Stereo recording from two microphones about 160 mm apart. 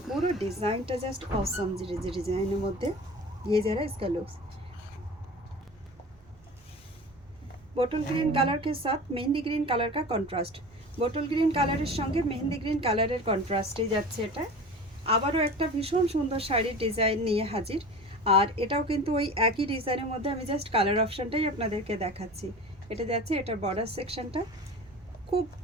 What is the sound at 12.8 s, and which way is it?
A woman's voice, 35° right (ahead or behind).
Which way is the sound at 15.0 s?
35° right (ahead or behind).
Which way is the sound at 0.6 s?
35° right (ahead or behind).